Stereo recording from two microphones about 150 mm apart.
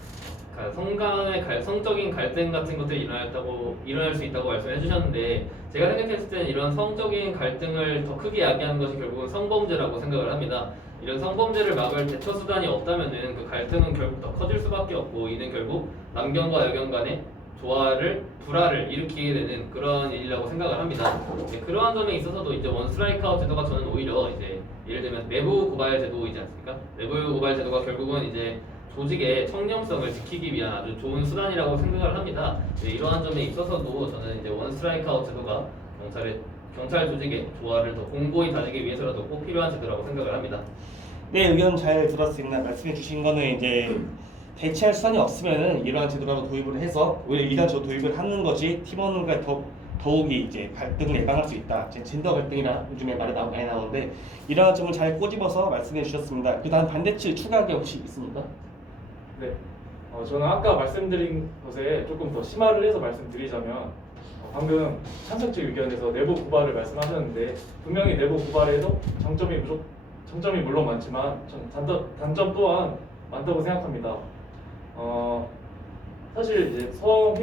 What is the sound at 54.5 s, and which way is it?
Speech, 50° right (ahead or behind).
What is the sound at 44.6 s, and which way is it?
A man's voice, 45° right (ahead or behind).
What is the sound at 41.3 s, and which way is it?
A man's voice, 45° right (ahead or behind).